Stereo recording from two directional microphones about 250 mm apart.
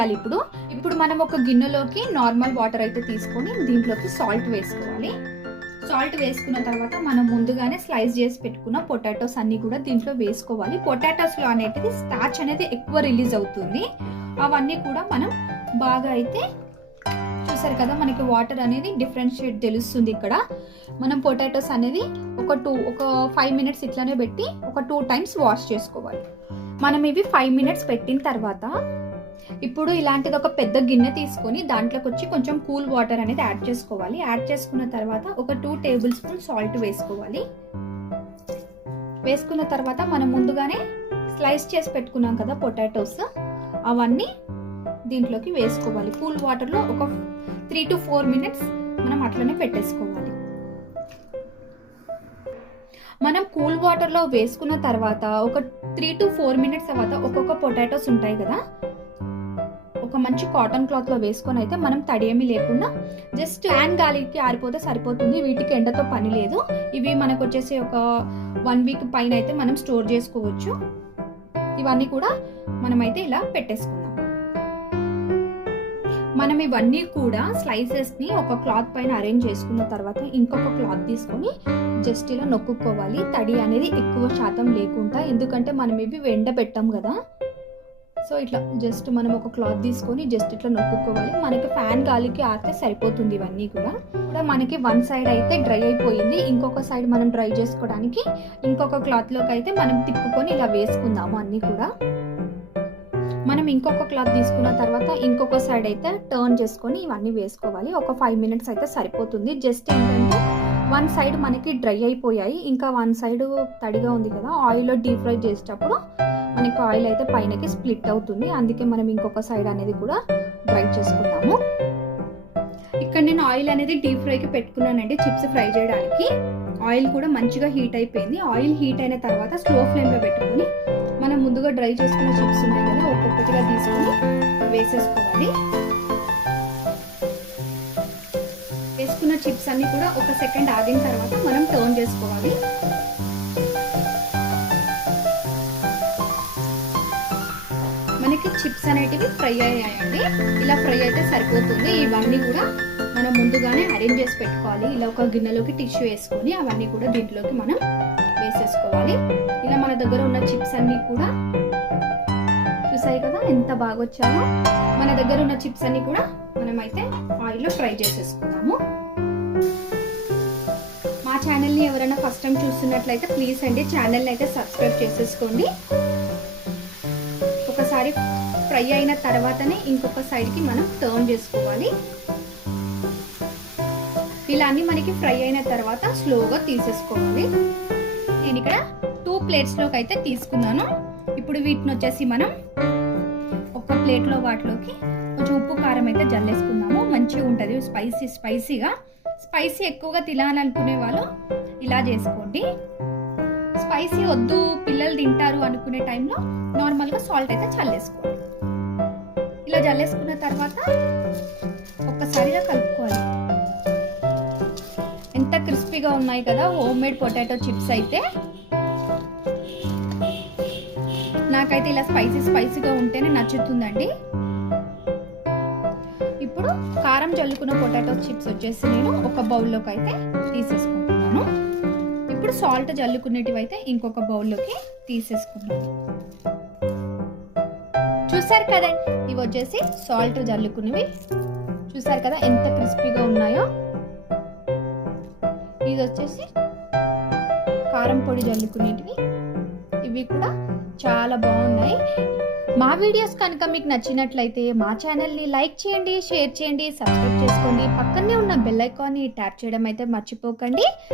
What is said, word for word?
ఇప్పుడు ఇప్పుడు మనం ఒక గిన్నెలోకి నార్మల్ వాటర్ అయితే తీసుకొని దీంట్లోకి సాల్ట్ వేసుకోవాలి. సాల్ట్ వేసుకున్న తర్వాత మనం ముందుగానే స్లైస్ చేసి పెట్టుకున్న పొటాటోస్ అన్ని కూడా దీంట్లో వేసుకోవాలి. పొటాటోస్ లో అనేది స్టార్చ్ అనేది ఎక్కువ రిలీజ్ అవుతుంది. అవన్నీ కూడా మనం బాగా అయితే చూసారు కదా, మనకి వాటర్ అనేది డిఫరెన్షియేట్ తెలుస్తుంది. ఇక్కడ మనం పొటాటోస్ అనేది ఒక టూ ఒక ఫైవ్ మినిట్స్ ఇట్లానే పెట్టి ఒక టూ టైమ్స్ వాష్ చేసుకోవాలి. మనం ఇవి ఫైవ్ మినిట్స్ పెట్టిన తర్వాత ఇప్పుడు ఇలాంటిది ఒక పెద్ద గిన్నె తీసుకొని దాంట్లోకి వచ్చి కొంచెం కూల్ వాటర్ అనేది యాడ్ చేసుకోవాలి. యాడ్ చేసుకున్న తర్వాత ఒక టూ టేబుల్ స్పూన్ సాల్ట్ వేసుకోవాలి. వేసుకున్న తర్వాత మనం ముందుగానే స్లైస్ చేసి పెట్టుకున్నాం కదా పొటాటోస్, అవన్నీ దీంట్లోకి వేసుకోవాలి. కూల్ వాటర్లో ఒక త్రీ టు ఫోర్ మినిట్స్ మనం అట్లనే పెట్టేసుకోవాలి. మనం కూల్ వాటర్లో వేసుకున్న తర్వాత ఒక త్రీ టు ఫోర్ మినిట్స్ తర్వాత ఒక్కొక్క పొటాటోస్ ఉంటాయి కదా, ఒక మంచి కాటన్ క్లాత్ లో వేసుకొని అయితే మనం తడియేమి లేకుండా జస్ట్ ఫ్యాన్ గాలికి ఆరిపోతే సరిపోతుంది. వీటికి ఎండతో పని లేదు. ఇవి మనకు వచ్చేసి ఒక వన్ వీక్ పైన అయితే మనం స్టోర్ చేసుకోవచ్చు. ఇవన్నీ కూడా మనమైతే ఇలా పెట్టేసుకుందాం. మనం ఇవన్నీ కూడా స్లైసెస్ ని ఒక క్లాత్ పైన అరేంజ్ చేసుకున్న తర్వాత ఇంకొక క్లాత్ తీసుకొని జస్ట్ ఇలా నొక్కుకోవాలి. తడి అనేది ఎక్కువ శాతం లేకుండా, ఎందుకంటే మనం ఇవి ఎండ పెట్టాం కదా. సో ఇట్లా జస్ట్ మనం ఒక క్లాత్ తీసుకొని జస్ట్ ఇట్లా నొక్కుకోవాలి. మనకి ఫ్యాన్ గాలికి ఆరితే సరిపోతుంది. ఇవన్నీ కూడా కూడా మనకి వన్ సైడ్ అయితే డ్రై అయిపోయింది. ఇంకొక సైడ్ మనం డ్రై చేసుకోవడానికి ఇంకొక క్లాత్ లోకి అయితే మనం తిప్పుకొని ఇలా వేసుకుందాము. అన్నీ కూడా మనం ఇంకొక క్లాత్ తీసుకున్న తర్వాత ఇంకొక సైడ్ అయితే టర్న్ చేసుకొని ఇవన్నీ వేసుకోవాలి. ఒక ఫైవ్ మినిట్స్ అయితే సరిపోతుంది. జస్ట్ ఏంటంటే వన్ సైడ్ మనకి డ్రై అయిపోయాయి, ఇంకా వన్ సైడ్ తడిగా ఉంది కదా. ఆయిల్లో డీప్ ఫ్రై చేసేటప్పుడు మనకి ఆయిల్ అయితే పైనకి స్ప్లిట్ అవుతుంది. అందుకే మనం ఇంకొక సైడ్ అనేది కూడా డ్రై చేసుకుందాము. ఇక్కడ నేను ఆయిల్ అనేది డీప్ ఫ్రైకి పెట్టుకున్నానండి, చిప్స్ ఫ్రై చేయడానికి. ఆయిల్ కూడా మంచిగా హీట్ అయిపోయింది. ఆయిల్ హీట్ అయిన తర్వాత స్లో ఫ్లేమ్లో పెట్టుకొని మనం ముందుగా డ్రై చేసుకున్న చిప్స్ ఉన్నాయి కదా, ఒక్కొక్కటిగా తీసుకొని వేసేసుకోవాలి. వేసుకున్న చిప్స్ అన్ని కూడా ఒక సెకండ్ ఆగిన తర్వాత మనం టర్న్ చేసుకోవాలి. మనకి చిప్స్ అనేటివి ఫ్రై అయ్యాయండి. ఇలా ఫ్రై అయితే సరిపోతుంది. ఇవన్నీ కూడా మనం ముందుగానే అరేంజ్ చేసి పెట్టుకోవాలి. ఇలా ఒక గిన్నెలోకి టిష్యూ వేసుకొని అవన్నీ కూడా దీంట్లోకి మనం వేసేసుకోవాలి. ఇలా మన దగ్గర ఉన్న చిప్స్ అన్ని కూడా చూసాయి కదా ఎంత బాగా వచ్చాయో. మన దగ్గర ఉన్న చిప్స్ అన్ని కూడా మనం అయితే ఆయిల్లో ఫ్రై చేసేసుకుందాము. మా ఛానల్ని ఎవరైనా ఫస్ట్ టైం చూస్తున్నట్లయితే ప్లీజ్ అండి ఛానల్ని అయితే సబ్స్క్రైబ్ చేసేసుకోండి. ఒకసారి ఫ్రై అయిన తర్వాతనే ఇంకొక సైడ్కి మనం టర్న్ చేసుకోవాలి. ఇలా అన్ని మనకి ఫ్రై అయిన తర్వాత స్లోగా తీసేసుకోవాలి. నేను ఇక్కడ టూ ప్లేట్స్లోకి అయితే తీసుకున్నాను. ఇప్పుడు వీటిని వచ్చేసి మనం ఒక ప్లేట్లో వాటిలోకి కొంచెం ఉప్పు కారం అయితే జల్లేసుకుందాము. మంచిగా ఉంటుంది స్పైసీ స్పైసీగా. స్పైసీ ఎక్కువగా తినాలనుకునే వాళ్ళు ఇలా చేసుకోండి. స్పైసీ వద్దు పిల్లలు తింటారు అనుకునే టైంలో నార్మల్గా సాల్ట్ అయితే చల్లేసుకోండి. ఇలా జల్లేసుకున్న తర్వాత ఒక్కసారిగా కలుపుకోవాలి. ఎంత క్రిస్పీగా ఉన్నాయి కదా హోమ్ మేడ్ పొటాటో చిప్స్ అయితే. నాకైతే ఇలా స్పైసీ స్పైసీగా ఉంటేనే నచ్చుతుందండి. ఇప్పుడు కారం జల్లుకున్న పొటాటో చిప్స్ వచ్చేసి నేను ఒక బౌల్లోకి అయితే తీసేసుకుంటున్నాను. ఇప్పుడు సాల్ట్ జల్లుకునేటివి అయితే ఇంకొక బౌల్లోకి తీసేసుకున్నాను. చూసారు కదండి, ఇవి వచ్చేసి సాల్ట్ జల్లుకునేవి. చూసారు కదా ఎంత క్రిస్పీగా ఉన్నాయో. ఇది వచ్చేసి కారం పొడి జల్లుకునేటివి. ఇవి కూడా చాలా బాగున్నాయి. మా వీడియోస్ కనుక మీకు నచ్చినట్లయితే మా ఛానల్ని లైక్ చేయండి, షేర్ చేయండి, సబ్స్క్రైబ్ చేసుకోండి. పక్కనే ఉన్న బెల్ ఐకాన్ని ట్యాప్ చేయడం అయితే మర్చిపోకండి.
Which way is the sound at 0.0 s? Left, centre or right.
Centre.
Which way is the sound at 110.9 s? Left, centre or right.
Centre.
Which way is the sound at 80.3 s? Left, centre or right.
Right.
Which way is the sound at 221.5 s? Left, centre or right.
Right.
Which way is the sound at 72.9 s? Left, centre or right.
Right.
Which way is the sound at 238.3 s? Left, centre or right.
Centre.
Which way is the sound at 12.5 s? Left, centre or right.
Centre.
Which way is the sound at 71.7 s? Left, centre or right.
Centre.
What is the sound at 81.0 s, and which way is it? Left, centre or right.
A woman's voice, right.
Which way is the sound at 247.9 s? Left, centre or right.
Centre.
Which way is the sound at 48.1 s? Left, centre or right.
Right.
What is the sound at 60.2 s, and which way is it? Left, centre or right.
A woman's voice, right.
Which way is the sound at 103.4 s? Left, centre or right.
Right.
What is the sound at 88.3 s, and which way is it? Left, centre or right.
A woman's voice, right.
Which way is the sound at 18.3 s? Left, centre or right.
Right.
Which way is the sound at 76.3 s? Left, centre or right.
Right.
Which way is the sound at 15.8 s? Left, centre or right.
Right.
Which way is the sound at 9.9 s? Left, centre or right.
Centre.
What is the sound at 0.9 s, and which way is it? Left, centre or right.
Speech, right.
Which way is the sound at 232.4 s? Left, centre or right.
Right.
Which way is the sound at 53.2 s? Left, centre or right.
Right.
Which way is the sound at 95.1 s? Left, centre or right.
Centre.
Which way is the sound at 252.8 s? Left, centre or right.
Centre.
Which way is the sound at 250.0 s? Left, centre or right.
Centre.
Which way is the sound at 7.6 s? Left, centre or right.
Right.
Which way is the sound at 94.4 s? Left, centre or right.
Centre.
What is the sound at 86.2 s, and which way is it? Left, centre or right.
A woman's voice, right.